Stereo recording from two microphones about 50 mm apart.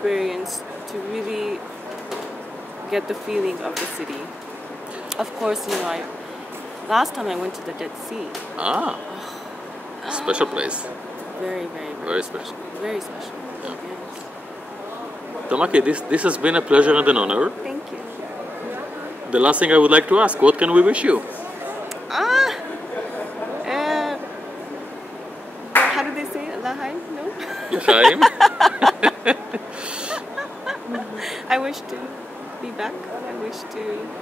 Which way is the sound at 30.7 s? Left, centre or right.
Centre.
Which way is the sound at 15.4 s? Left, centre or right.
Right.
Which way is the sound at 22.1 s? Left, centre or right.
Centre.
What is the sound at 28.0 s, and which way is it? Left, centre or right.
Speech, centre.